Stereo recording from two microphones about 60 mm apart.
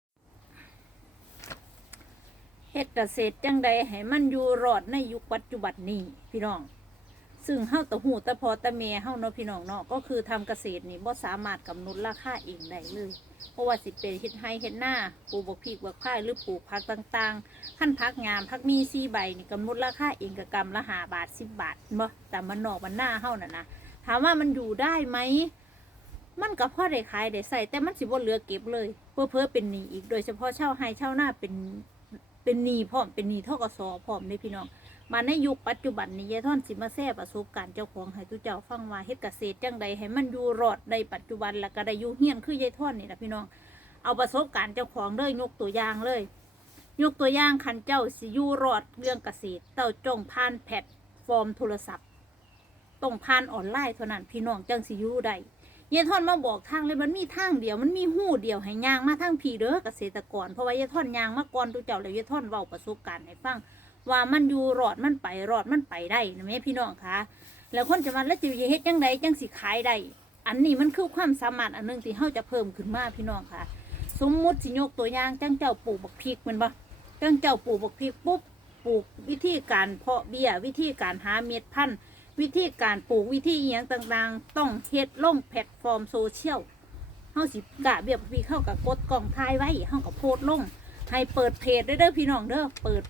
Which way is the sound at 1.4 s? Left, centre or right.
Left.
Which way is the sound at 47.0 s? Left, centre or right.
Right.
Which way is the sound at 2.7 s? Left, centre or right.
Right.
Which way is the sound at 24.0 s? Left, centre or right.
Right.